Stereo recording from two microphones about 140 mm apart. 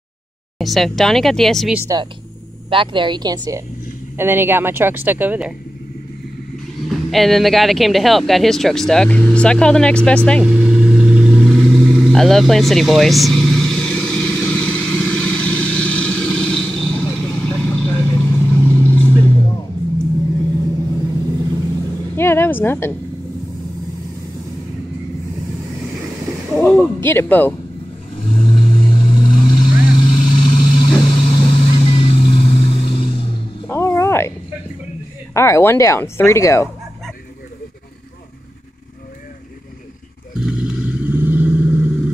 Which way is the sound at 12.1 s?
Centre (ahead or behind).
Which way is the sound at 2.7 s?
35° right (ahead or behind).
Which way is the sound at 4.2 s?
15° right (ahead or behind).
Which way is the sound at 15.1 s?
10° left (ahead or behind).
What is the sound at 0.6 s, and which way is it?
Speech, centre (ahead or behind).